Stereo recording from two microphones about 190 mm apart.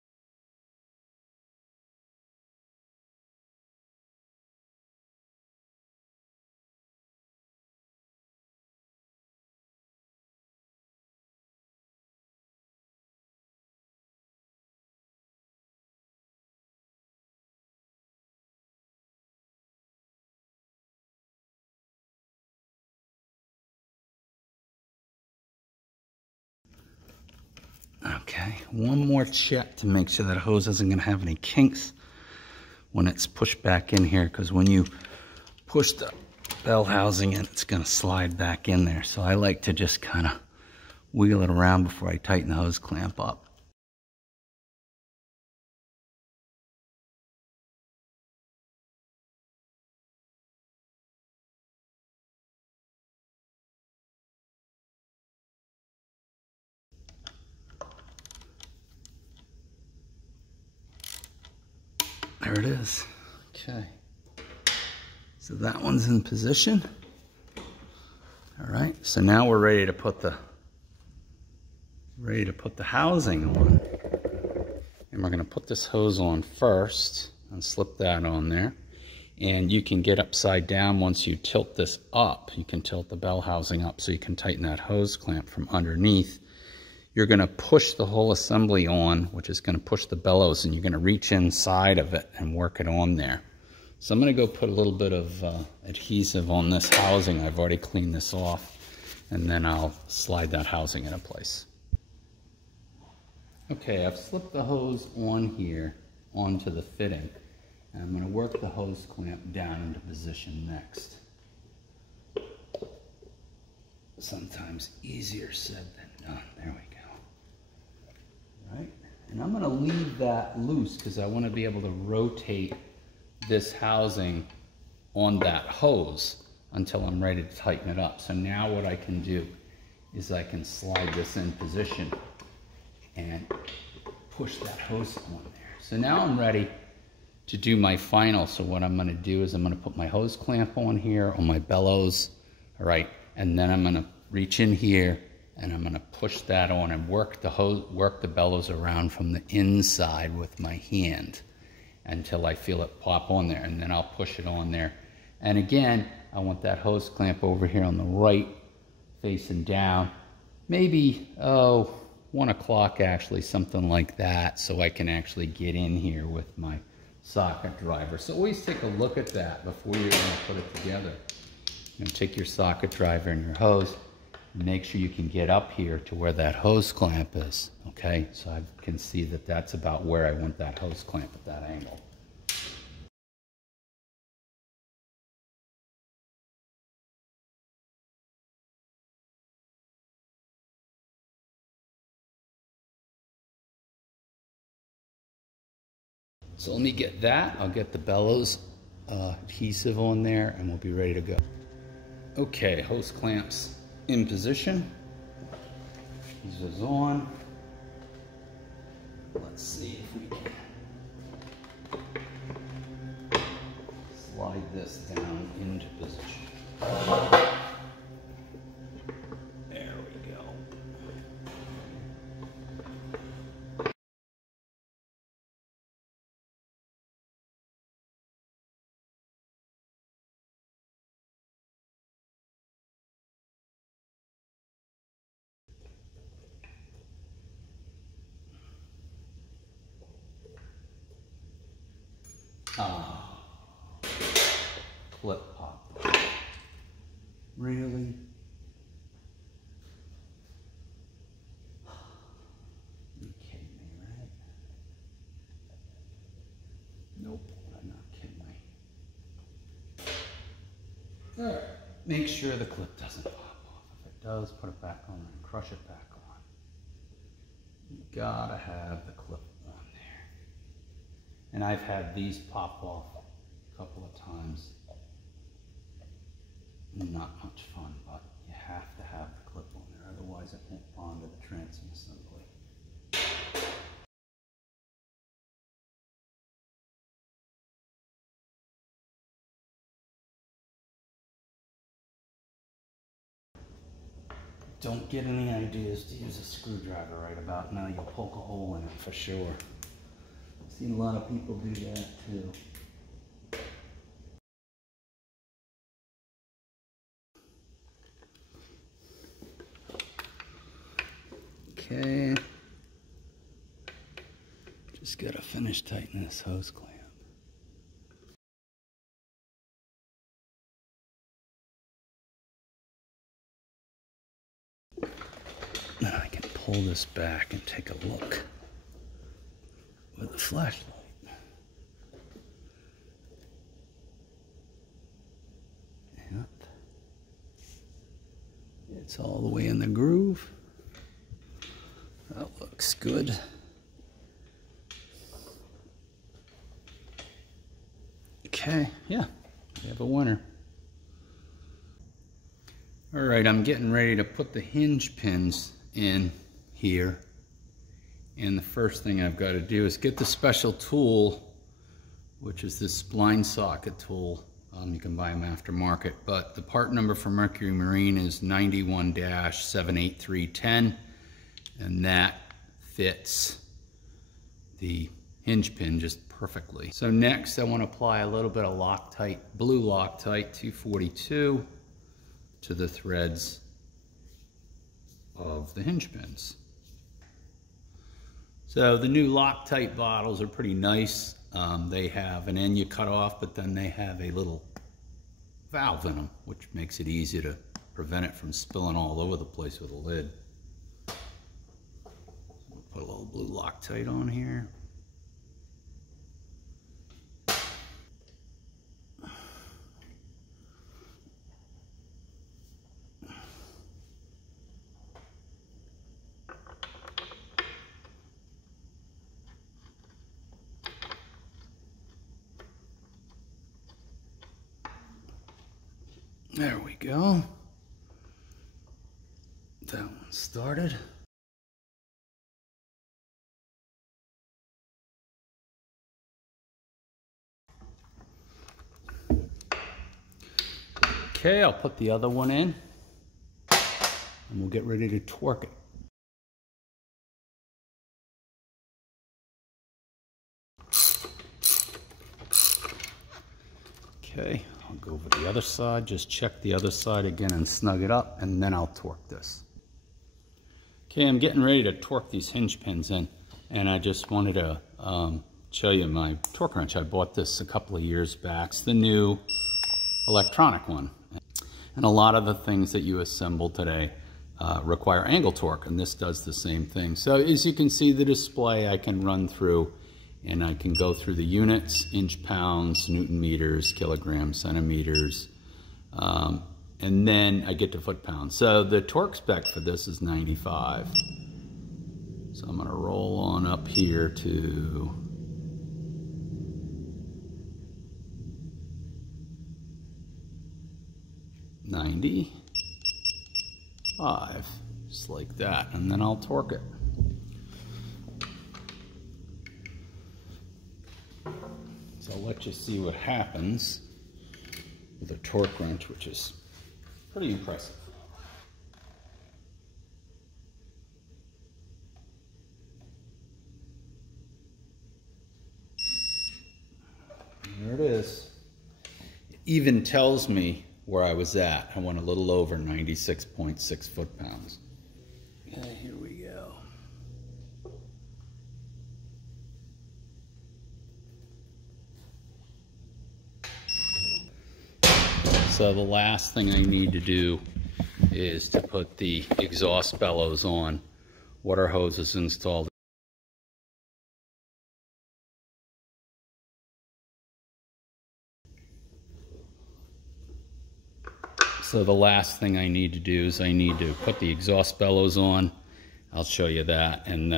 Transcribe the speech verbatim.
Okay, one more check to make sure that hose isn't going to have any kinks when it's pushed back in here, because when you push the bell housing in, it's going to slide back in there. So I like to just kind of wheel it around before I tighten the hose clamp up. There it is. Okay. So that one's in position. All right. So now we're ready to put the ready to put the housing on. And we're going to put this hose on first and slip that on there. And you can get upside down once you tilt this up. You can tilt the bell housing up so you can tighten that hose clamp from underneath. You're going to push the whole assembly on, which is going to push the bellows, and you're going to reach inside of it and work it on there. So I'm going to go put a little bit of uh, adhesive on this housing. I've already cleaned this off, and then I'll slide that housing into place. Okay, I've slipped the hose on here onto the fitting. And I'm going to work the hose clamp down into position next. Sometimes easier said than done. There we go. Right, and I'm going to leave that loose because I want to be able to rotate this housing on that hose until I'm ready to tighten it up. So now what I can do is I can slide this in position and push that hose on there. So now I'm ready to do my final. So what I'm going to do is I'm going to put my hose clamp on here on my bellows, all right, and then I'm going to reach in here and I'm going to push that on and work the hose, work the bellows around from the inside with my hand until I feel it pop on there, and then I'll push it on there. And again, I want that hose clamp over here on the right, facing down, maybe oh one o'clock actually, something like that, so I can actually get in here with my socket driver. So always take a look at that before you're going to put it together. You know, take your socket driver and your hose. Make sure you can get up here to where that hose clamp is, okay? So I can see that that's about where I want that hose clamp at that angle. So let me get that. I'll get the bellows uh, adhesive on there and we'll be ready to go. Okay, hose clamps in position. This is on. Let's see if we can slide this down into position. There we go. Ah, flip pop. Really? You kidding me, right? Nope, I'm not kidding me. All right, make sure the clip doesn't pop off. If it does, put it back on and crush it back on. You gotta have the clip. And I've had these pop off a couple of times. Not much fun, but you have to have the clip on there, otherwise it won't bond to the transom assembly. Don't get any ideas to use a screwdriver right about now. You'll poke a hole in it for sure. I've seen a lot of people do that too. Okay. Just gotta finish tightening this hose clamp. Then I can pull this back and take a look with a flashlight. Yep. It's all the way in the groove. That looks good. Okay, yeah, we have a winner. All right, I'm getting ready to put the hinge pins in here. And the first thing I've got to do is get the special tool, which is this spline socket tool. Um, you can buy them aftermarket, but the part number for Mercury Marine is ninety-one dash seven eight three one zero, and that fits the hinge pin just perfectly. So next I want to apply a little bit of Loctite, blue Loctite two forty-two to the threads of the hinge pins. So the new Loctite bottles are pretty nice. Um, they have an end you cut off, but then they have a little valve in them, which makes it easy to prevent it from spilling all over the place with a lid. Put a little blue Loctite on here. There we go. That one started. Okay, I'll put the other one in and we'll get ready to torque it. Okay, I'll go over the other side, just check the other side again and snug it up, and then I'll torque this. Okay, I'm getting ready to torque these hinge pins in, and I just wanted to um, show you my torque wrench. I bought this a couple of years back. It's the new electronic one. And a lot of the things that you assemble today uh, require angle torque, and this does the same thing. So as you can see the display, I can run through and I can go through the units, inch pounds, newton meters, kilograms, centimeters, um, and then I get to foot pounds. So the torque spec for this is ninety-five. So I'm gonna roll on up here to ninety-five, just like that, and then I'll torque it. So I'll let you see what happens with a torque wrench, which is pretty impressive. There it is. It even tells me where I was at. I went a little over ninety-six point six foot-pounds. Okay, here we go. So the last thing I need to do is to put the exhaust bellows on. Water hose is installed. So the last thing I need to do is I need to put the exhaust bellows on. I'll show you that, and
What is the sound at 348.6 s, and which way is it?
A woman's voice, 15° left (ahead or behind).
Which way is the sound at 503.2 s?
15° right (ahead or behind).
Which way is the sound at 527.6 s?
15° left (ahead or behind).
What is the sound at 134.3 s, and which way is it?
Speech, 40° left (ahead or behind).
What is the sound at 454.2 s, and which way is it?
Speech, 40° left (ahead or behind).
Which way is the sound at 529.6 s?
50° left (ahead or behind).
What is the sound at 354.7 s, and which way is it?
Speech, 50° left (ahead or behind).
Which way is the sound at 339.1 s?
50° left (ahead or behind).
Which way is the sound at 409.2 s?
10° left (ahead or behind).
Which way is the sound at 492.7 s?
25° left (ahead or behind).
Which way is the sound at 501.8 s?
25° left (ahead or behind).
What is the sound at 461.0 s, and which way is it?
Speech, 25° left (ahead or behind).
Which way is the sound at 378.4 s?
55° left (ahead or behind).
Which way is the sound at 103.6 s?
60° left (ahead or behind).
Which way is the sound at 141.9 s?
50° left (ahead or behind).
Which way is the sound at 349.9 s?
25° left (ahead or behind).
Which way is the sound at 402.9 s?
60° left (ahead or behind).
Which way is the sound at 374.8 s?
65° left (ahead or behind).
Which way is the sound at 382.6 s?
55° left (ahead or behind).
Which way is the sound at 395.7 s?
60° left (ahead or behind).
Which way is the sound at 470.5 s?
25° left (ahead or behind).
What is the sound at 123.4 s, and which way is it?
A man's voice, 60° left (ahead or behind).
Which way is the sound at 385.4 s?
55° left (ahead or behind).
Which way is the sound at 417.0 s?
10° left (ahead or behind).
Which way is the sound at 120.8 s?
50° left (ahead or behind).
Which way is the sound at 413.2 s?
5° left (ahead or behind).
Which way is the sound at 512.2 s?
35° left (ahead or behind).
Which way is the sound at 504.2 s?
25° left (ahead or behind).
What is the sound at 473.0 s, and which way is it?
Speech, 25° left (ahead or behind).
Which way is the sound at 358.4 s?
60° left (ahead or behind).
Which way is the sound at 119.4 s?
25° left (ahead or behind).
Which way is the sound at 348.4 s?
5° right (ahead or behind).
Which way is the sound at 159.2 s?
30° left (ahead or behind).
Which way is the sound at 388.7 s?
65° left (ahead or behind).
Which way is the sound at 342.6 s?
15° right (ahead or behind).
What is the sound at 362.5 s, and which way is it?
Speech, 60° left (ahead or behind).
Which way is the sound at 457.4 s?
10° left (ahead or behind).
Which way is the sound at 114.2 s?
45° left (ahead or behind).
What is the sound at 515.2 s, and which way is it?
Speech, 45° left (ahead or behind).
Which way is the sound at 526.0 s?
Centre (ahead or behind).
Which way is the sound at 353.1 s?
55° left (ahead or behind).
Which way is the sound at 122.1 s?
40° left (ahead or behind).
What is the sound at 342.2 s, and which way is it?
Whispering, 10° left (ahead or behind).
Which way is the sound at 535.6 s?
25° left (ahead or behind).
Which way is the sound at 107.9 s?
45° left (ahead or behind).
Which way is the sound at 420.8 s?
15° left (ahead or behind).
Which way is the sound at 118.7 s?
35° left (ahead or behind).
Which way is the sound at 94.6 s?
45° left (ahead or behind).